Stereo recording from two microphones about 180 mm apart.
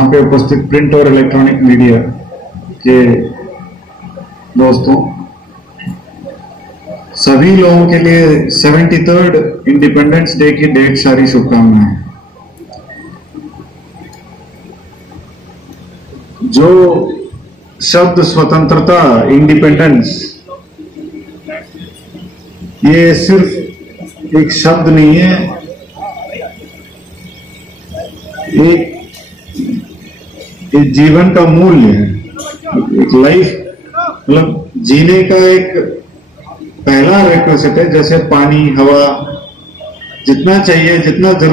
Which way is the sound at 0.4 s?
55° left (ahead or behind).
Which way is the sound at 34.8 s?
45° left (ahead or behind).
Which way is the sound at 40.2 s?
50° left (ahead or behind).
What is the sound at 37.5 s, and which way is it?
A man's voice, 50° left (ahead or behind).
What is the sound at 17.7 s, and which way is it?
A man's voice, 20° left (ahead or behind).